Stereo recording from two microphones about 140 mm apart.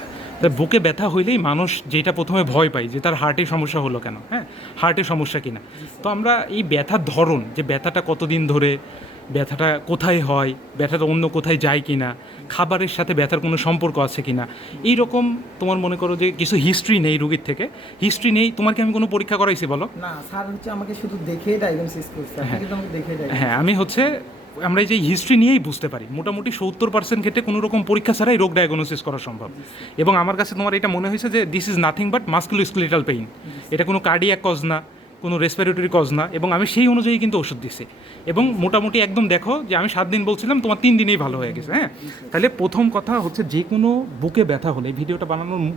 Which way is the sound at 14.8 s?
50° left (ahead or behind).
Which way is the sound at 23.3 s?
40° left (ahead or behind).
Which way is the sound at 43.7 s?
45° right (ahead or behind).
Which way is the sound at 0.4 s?
45° left (ahead or behind).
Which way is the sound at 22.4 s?
40° left (ahead or behind).